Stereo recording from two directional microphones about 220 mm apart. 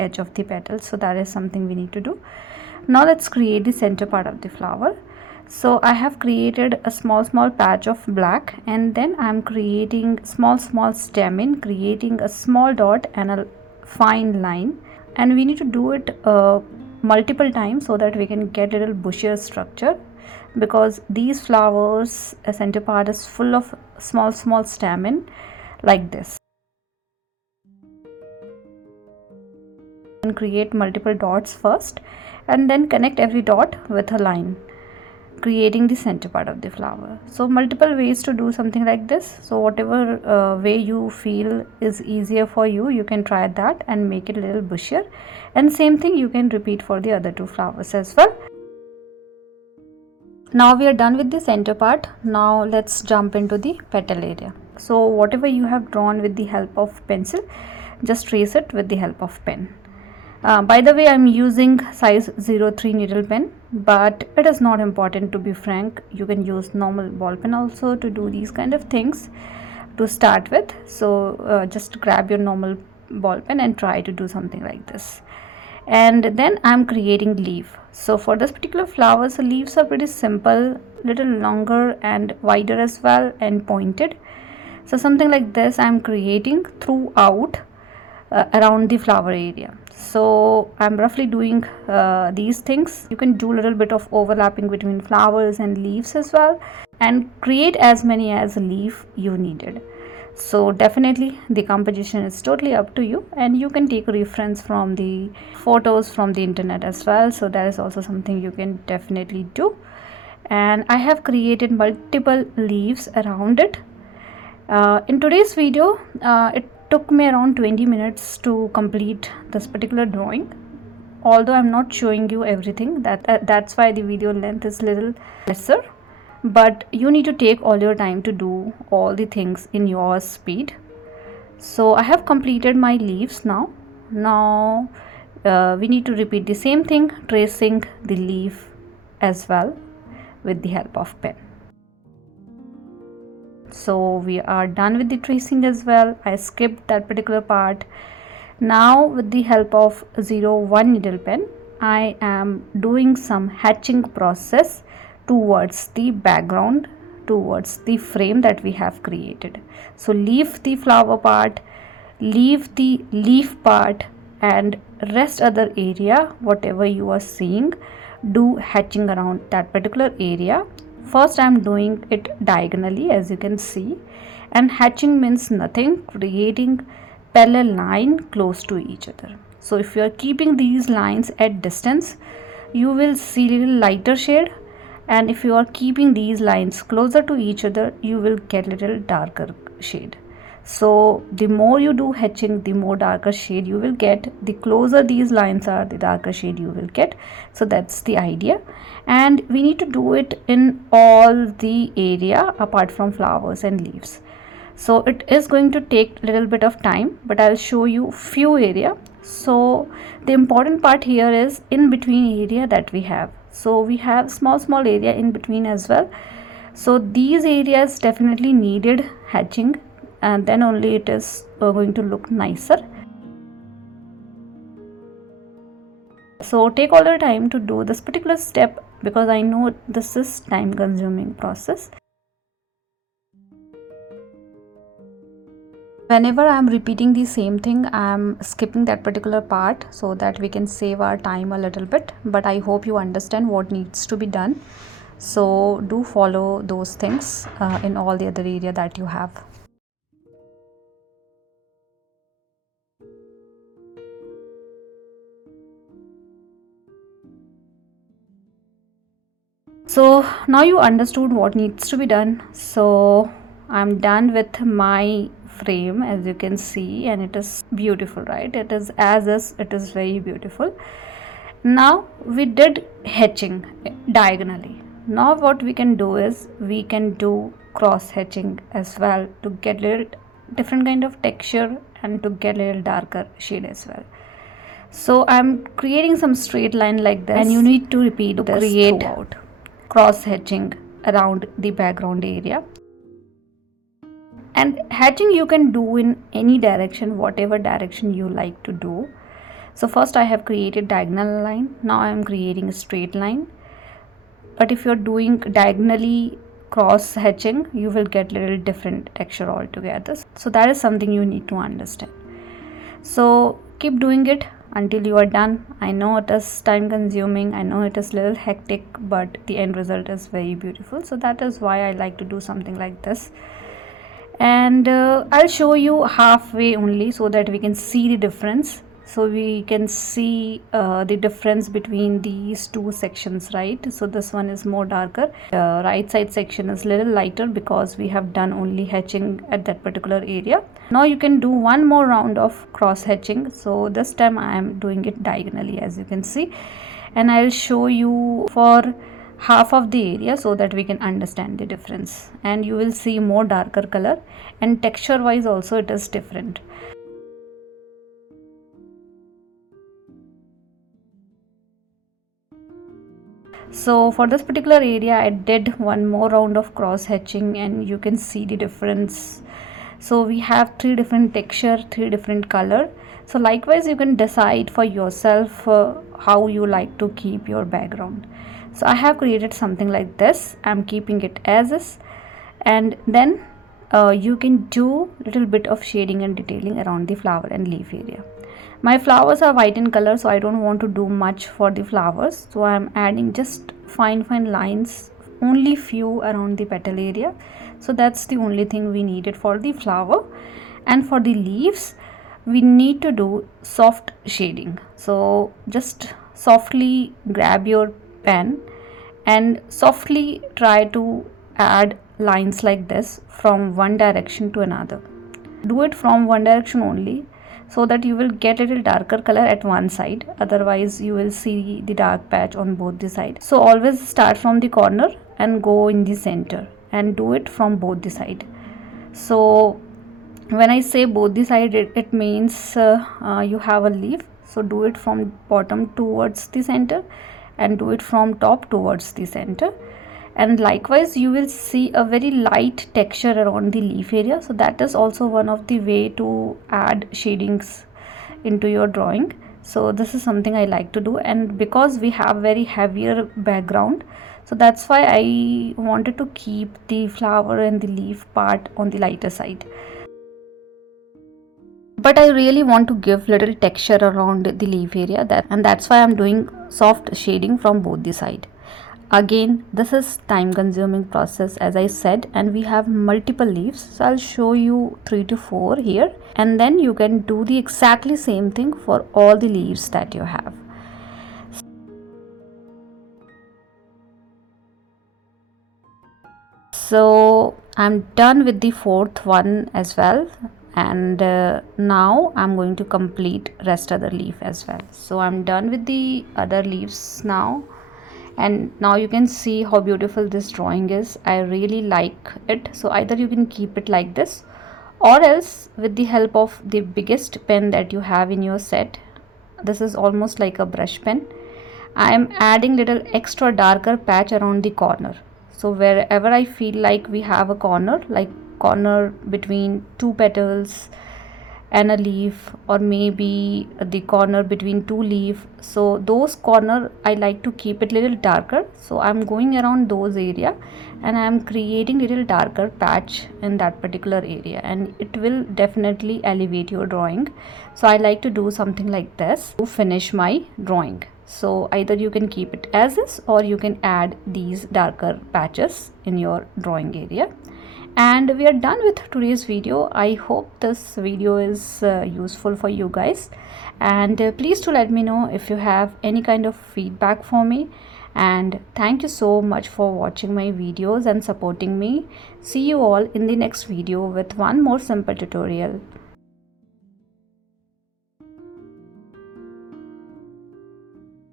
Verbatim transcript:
edge of the petal. So that is something we need to do. Now let's create the center part of the flower. So I have created a small small patch of black, and then I am creating small small stem in, creating a small dot and a fine line, and we need to do it uh, multiple times so that we can get little bushier structure, because these flowers, a center part is full of small small stamen like this. And create multiple dots first, and then connect every dot with a line, creating the center part of the flower. So multiple ways to do something like this. So whatever uh, way you feel is easier for you, you can try that and make it a little bushier, and same thing you can repeat for the other two flowers as well. Now we are done with the center part. Now let's jump into the petal area. So whatever you have drawn with the help of pencil, just trace it with the help of pen. Uh, by the way, I am using size zero three needle pen, but it is not important, to be frank. You can use normal ball pen also to do these kind of things to start with. So uh, just grab your normal ball pen and try to do something like this. And then I am creating leaf. So for this particular flower, so leaves are pretty simple, little longer and wider as well, and pointed. So something like this I am creating throughout uh, around the flower area. So I'm roughly doing uh, these things. You can do a little bit of overlapping between flowers and leaves as well, and create as many as leaf you needed. So definitely the composition is totally up to you, and you can take reference from the photos from the internet as well. So that is also something you can definitely do. And I have created multiple leaves around it. Uh, in today's video, uh, it took me around twenty minutes to complete this particular drawing, although I'm not showing you everything. That uh, that's why the video length is little lesser, but you need to take all your time to do all the things in your speed. So I have completed my leaves now. Now uh, we need to repeat the same thing, tracing the leaf as well with the help of pen. So we are done with the tracing as well. I skipped that particular part. Now with the help of zero one needle pen, I am doing some hatching process towards the background, towards the frame that we have created. So leave the flower part, leave the leaf part, and rest other area, whatever you are seeing, do hatching around that particular area. First I am doing it diagonally, as you can see, and hatching means nothing, creating parallel line close to each other. So if you are keeping these lines at distance, you will see little lighter shade, and if you are keeping these lines closer to each other, you will get little darker shade. So the more you do hatching, the more darker shade you will get. The closer these lines are, the darker shade you will get. So that's the idea, and we need to do it in all the area apart from flowers and leaves. So it is going to take a little bit of time, but I'll show you few area. So the important part here is in between area that we have. So we have small small area in between as well. So these areas definitely needed hatching, and then only it is going to look nicer. So take all your time to do this particular step, because I know this is time consuming process. Whenever I am repeating the same thing, I am skipping that particular part so that we can save our time a little bit, but I hope you understand what needs to be done. So do follow those things uh, in all the other area that you have. So now you understood what needs to be done. So I'm done with my frame, as you can see, and it is beautiful, right? It is as is, it is very beautiful. Now we did hatching diagonally. Now what we can do is we can do cross hatching as well to get little different kind of texture and to get a little darker shade as well. So I'm creating some straight line like this, and you need to repeat to create throughout. Cross hatching around the background area. And hatching you can do in any direction, whatever direction you like to do. So first I have created diagonal line. Now I am creating a straight line. But if you're doing diagonally cross hatching, you will get little different texture altogether. So that is something you need to understand. So keep doing it until you are done. I know it is time consuming, I know it is little hectic, but the end result is very beautiful. So that is why I like to do something like this. And uh, I'll show you halfway only so that we can see the difference. So we can see uh, the difference between these two sections, right? So this one is more darker. The right side section is little lighter because we have done only hatching at that particular area. Now you can do one more round of cross hatching. So this time I am doing it diagonally, as you can see. And I'll show you for half of the area so that we can understand the difference. And you will see more darker color, and texture wise also it is different. So for this particular area I did one more round of cross hatching, and you can see the difference. So we have three different texture, three different color. So likewise you can decide for yourself uh, how you like to keep your background. So I have created something like this. I'm keeping it as is, and then uh, you can do little bit of shading and detailing around the flower and leaf area. My flowers are white in color, so I don't want to do much for the flowers. So I'm adding just fine fine lines, only few around the petal area. So that's the only thing we needed for the flower. And for the leaves, we need to do soft shading. So just softly grab your pen and softly try to add lines like this from one direction to another. Do it from one direction only, so that you will get a little darker color at one side, otherwise you will see the dark patch on both the sides. So always start from the corner and go in the center, and do it from both the side. So when I say both the side, it, it means uh, uh, you have a leaf, so do it from bottom towards the center and do it from top towards the center. And likewise you will see a very light texture around the leaf area. So that is also one of the way to add shadings into your drawing. So this is something I like to do, and because we have very heavier background, so that's why I wanted to keep the flower and the leaf part on the lighter side. But I really want to give little texture around the leaf area, that and that's why I'm doing soft shading from both the side. Again, this is time consuming process, as I said, and we have multiple leaves. So I'll show you three to four here, and then you can do the exactly same thing for all the leaves that you have. So I'm done with the fourth one as well, and uh, now I'm going to complete rest of the leaf as well. So I'm done with the other leaves now. And now you can see how beautiful this drawing is. I really like it. So either you can keep it like this, or else with the help of the biggest pen that you have in your set, this is almost like a brush pen, I am adding little extra darker patch around the corner. So wherever I feel like we have a corner, like corner between two petals and a leaf, or maybe the corner between two leaf, so those corner I like to keep it little darker. So I'm going around those area and I'm creating little darker patch in that particular area, and it will definitely elevate your drawing. So I like to do something like this to finish my drawing. So either you can keep it as is, or you can add these darker patches in your drawing area. And we are done with today's video. I hope this video is uh, useful for you guys, and uh, please to let me know if you have any kind of feedback for me. And thank you so much for watching my videos and supporting me. See you all in the next video with one more simple tutorial.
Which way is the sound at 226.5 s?
20° right (ahead or behind).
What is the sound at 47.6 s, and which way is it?
A woman's voice, 25° right (ahead or behind).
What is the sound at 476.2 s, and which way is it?
A woman's voice, 25° right (ahead or behind).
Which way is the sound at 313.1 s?
20° right (ahead or behind).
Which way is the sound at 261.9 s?
25° right (ahead or behind).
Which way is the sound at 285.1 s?
20° right (ahead or behind).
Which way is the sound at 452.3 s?
20° right (ahead or behind).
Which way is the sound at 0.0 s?
20° right (ahead or behind).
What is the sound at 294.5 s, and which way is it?
A woman's voice, 20° right (ahead or behind).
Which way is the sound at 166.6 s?
20° right (ahead or behind).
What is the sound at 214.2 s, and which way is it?
Speech, 25° right (ahead or behind).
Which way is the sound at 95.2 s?
25° right (ahead or behind).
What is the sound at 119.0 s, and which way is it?
A woman's voice, 25° right (ahead or behind).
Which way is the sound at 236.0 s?
25° right (ahead or behind).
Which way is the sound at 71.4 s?
20° right (ahead or behind).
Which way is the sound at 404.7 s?
25° right (ahead or behind).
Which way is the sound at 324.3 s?
25° right (ahead or behind).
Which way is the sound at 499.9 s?
20° right (ahead or behind).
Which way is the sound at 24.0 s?
25° right (ahead or behind).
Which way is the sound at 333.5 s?
20° right (ahead or behind).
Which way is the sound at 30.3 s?
20° right (ahead or behind).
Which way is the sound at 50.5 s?
25° right (ahead or behind).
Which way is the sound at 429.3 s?
25° right (ahead or behind).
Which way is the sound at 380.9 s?
20° right (ahead or behind).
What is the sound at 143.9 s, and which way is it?
Speech, 25° right (ahead or behind).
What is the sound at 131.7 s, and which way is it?
A woman's voice, 25° right (ahead or behind).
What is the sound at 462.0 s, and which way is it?
A woman's voice, 20° right (ahead or behind).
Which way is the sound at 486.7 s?
20° right (ahead or behind).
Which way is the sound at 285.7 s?
20° right (ahead or behind).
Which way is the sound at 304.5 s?
25° right (ahead or behind).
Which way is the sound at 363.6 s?
25° right (ahead or behind).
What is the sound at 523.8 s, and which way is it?
A woman's voice, 20° right (ahead or behind).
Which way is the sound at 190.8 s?
25° right (ahead or behind).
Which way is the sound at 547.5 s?
20° right (ahead or behind).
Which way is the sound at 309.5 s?
20° right (ahead or behind).